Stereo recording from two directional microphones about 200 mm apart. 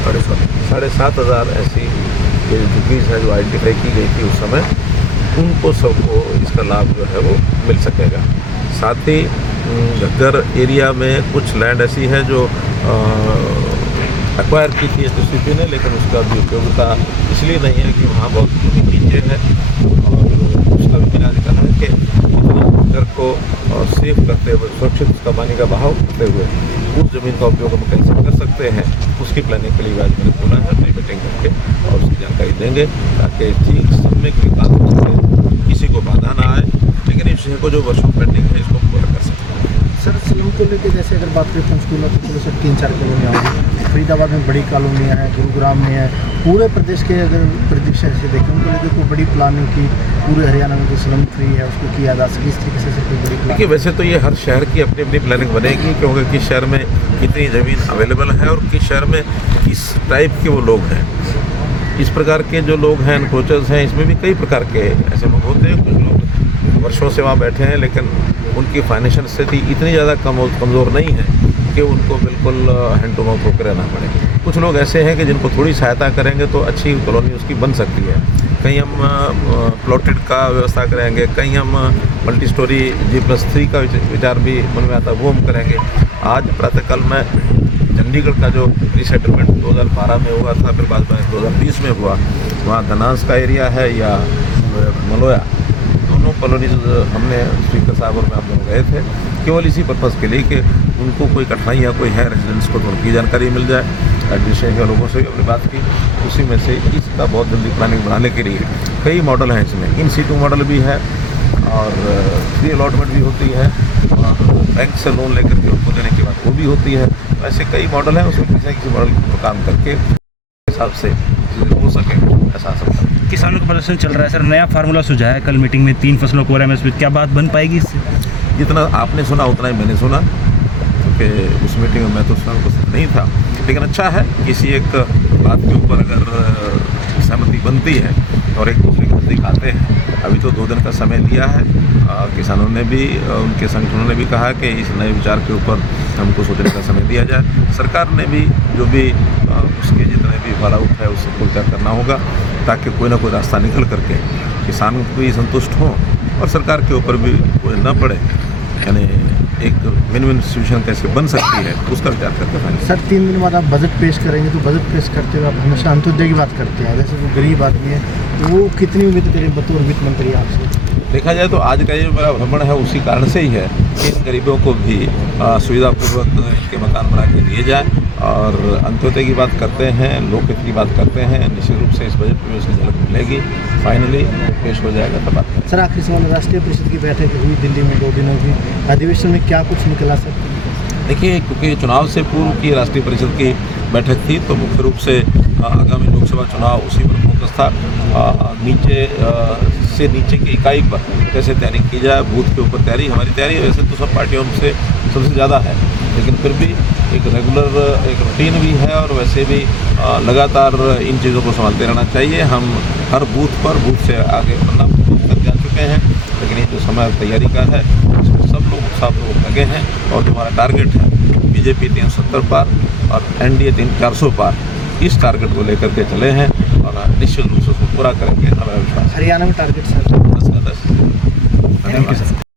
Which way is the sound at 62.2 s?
Centre (ahead or behind).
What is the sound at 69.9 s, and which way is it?
Speech, 5° right (ahead or behind).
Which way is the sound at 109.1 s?
10° right (ahead or behind).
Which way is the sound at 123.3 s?
55° left (ahead or behind).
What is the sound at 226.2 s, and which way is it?
Speech, 5° left (ahead or behind).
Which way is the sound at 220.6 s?
Centre (ahead or behind).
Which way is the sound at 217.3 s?
Centre (ahead or behind).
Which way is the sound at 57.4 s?
5° right (ahead or behind).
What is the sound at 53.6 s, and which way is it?
Speech, 5° right (ahead or behind).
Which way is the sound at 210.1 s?
Centre (ahead or behind).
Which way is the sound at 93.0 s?
5° right (ahead or behind).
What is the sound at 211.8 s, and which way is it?
Speech, centre (ahead or behind).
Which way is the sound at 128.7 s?
Centre (ahead or behind).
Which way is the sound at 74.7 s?
5° right (ahead or behind).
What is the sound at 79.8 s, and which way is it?
Speech, 5° right (ahead or behind).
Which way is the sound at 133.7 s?
Centre (ahead or behind).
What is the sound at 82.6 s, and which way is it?
Speech, 5° right (ahead or behind).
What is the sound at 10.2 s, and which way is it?
Speech, 5° right (ahead or behind).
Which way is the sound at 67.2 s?
5° right (ahead or behind).